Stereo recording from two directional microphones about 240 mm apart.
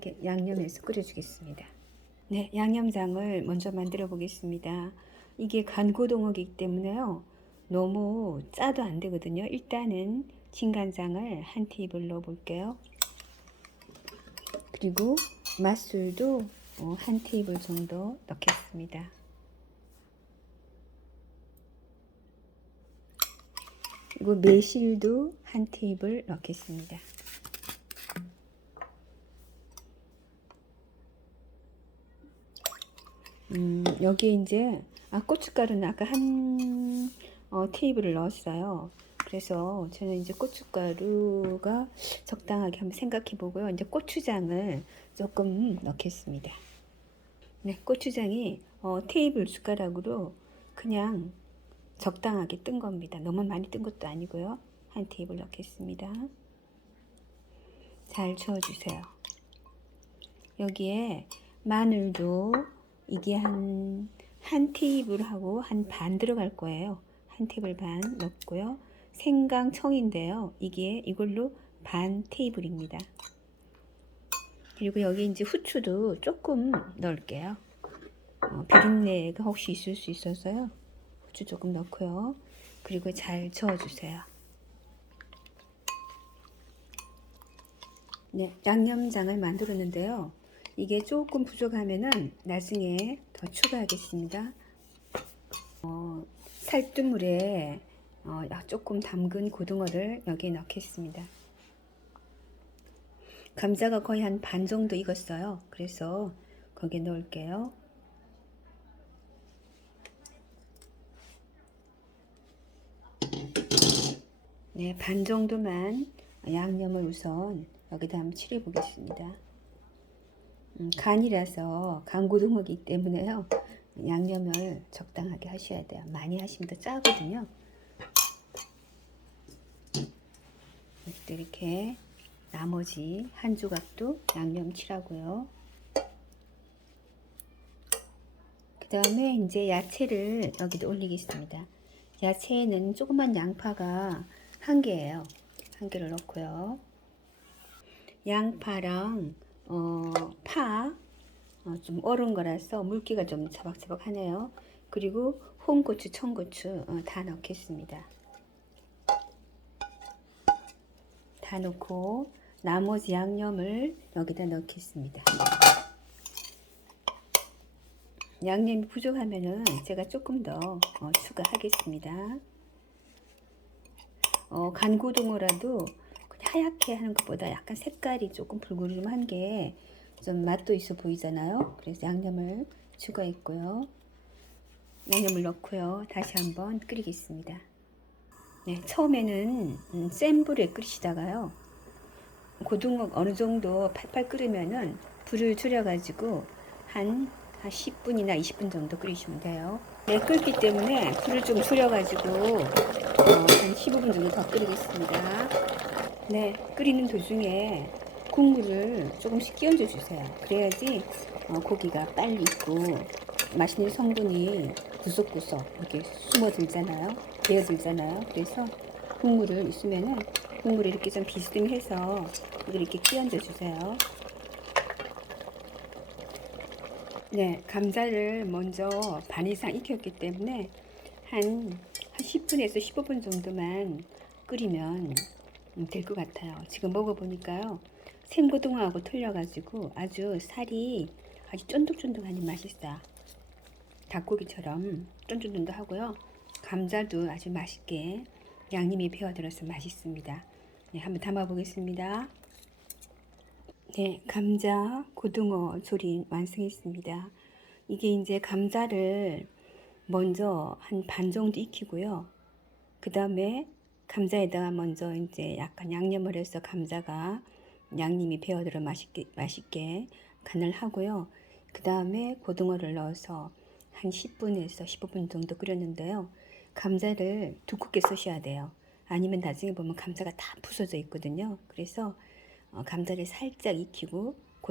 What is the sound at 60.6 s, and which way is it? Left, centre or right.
Speech, centre.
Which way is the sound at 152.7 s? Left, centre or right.
Right.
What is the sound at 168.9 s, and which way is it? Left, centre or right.
Speech, centre.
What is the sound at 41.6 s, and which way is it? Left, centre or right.
Speech, centre.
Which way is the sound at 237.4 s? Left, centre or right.
Centre.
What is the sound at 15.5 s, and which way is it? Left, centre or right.
A woman's voice, centre.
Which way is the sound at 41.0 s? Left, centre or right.
Right.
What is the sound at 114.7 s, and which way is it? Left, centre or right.
Speech, centre.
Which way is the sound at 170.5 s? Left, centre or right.
Right.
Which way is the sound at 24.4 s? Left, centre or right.
Centre.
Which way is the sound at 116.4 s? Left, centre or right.
Centre.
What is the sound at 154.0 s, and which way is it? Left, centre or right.
Speech, centre.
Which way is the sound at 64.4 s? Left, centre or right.
Centre.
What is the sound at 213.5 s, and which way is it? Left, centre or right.
Speech, centre.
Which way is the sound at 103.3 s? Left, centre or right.
Centre.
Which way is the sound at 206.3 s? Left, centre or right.
Right.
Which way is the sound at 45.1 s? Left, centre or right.
Centre.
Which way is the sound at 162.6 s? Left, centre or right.
Centre.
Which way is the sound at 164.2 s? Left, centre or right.
Centre.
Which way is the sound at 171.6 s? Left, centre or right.
Centre.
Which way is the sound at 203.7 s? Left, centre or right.
Right.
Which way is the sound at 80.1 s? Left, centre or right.
Centre.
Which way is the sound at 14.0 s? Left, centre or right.
Centre.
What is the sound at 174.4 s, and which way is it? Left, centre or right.
Dishes, centre.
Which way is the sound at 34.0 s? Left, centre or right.
Centre.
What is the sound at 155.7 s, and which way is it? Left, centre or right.
Speech, centre.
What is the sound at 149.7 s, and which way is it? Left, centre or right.
Speech, centre.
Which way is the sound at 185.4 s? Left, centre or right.
Centre.